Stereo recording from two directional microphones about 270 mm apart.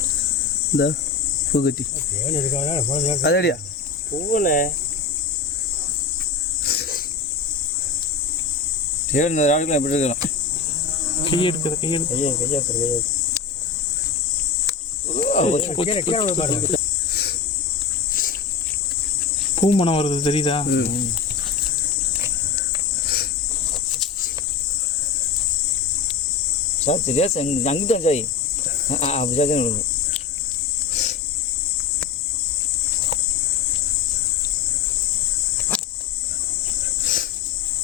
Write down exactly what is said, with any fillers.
എന്താ പൂക്കുറ്റി അതെടിയാ പൂവല്ലേ ആളുകളെ எப்படி இருக்கலாம் கை எடுக்குற கை எடுக்குற கையை கையை கையை பூ மனம் வருது தெரியுதா சார் சரியா அங்கிட்ட சாய் அப்படி சார்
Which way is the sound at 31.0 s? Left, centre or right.
Left.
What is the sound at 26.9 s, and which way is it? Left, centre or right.
Cricket, left.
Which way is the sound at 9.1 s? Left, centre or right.
Left.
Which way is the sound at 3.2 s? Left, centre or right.
Left.